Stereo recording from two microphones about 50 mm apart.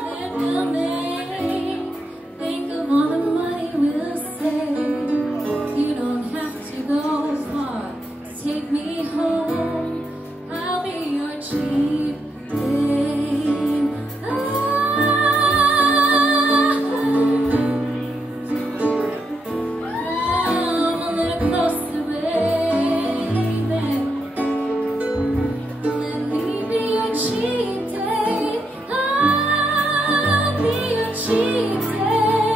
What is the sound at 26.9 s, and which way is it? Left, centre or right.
Music, right.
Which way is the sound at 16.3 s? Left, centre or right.
Right.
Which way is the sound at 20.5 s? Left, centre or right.
Right.